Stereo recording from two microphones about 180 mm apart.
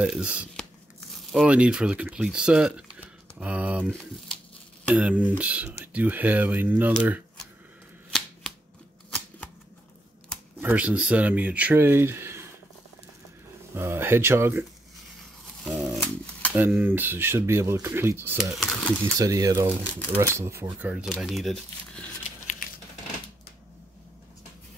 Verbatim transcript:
That is all I need for the complete set. Um, and I do have another person sending me a trade. Uh, Hedgehog. Um, and should be able to complete the set. I think he said he had all the rest of the four cards that I needed.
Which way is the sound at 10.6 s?
10° right (ahead or behind).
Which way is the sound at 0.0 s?
5° right (ahead or behind).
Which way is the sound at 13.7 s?
15° right (ahead or behind).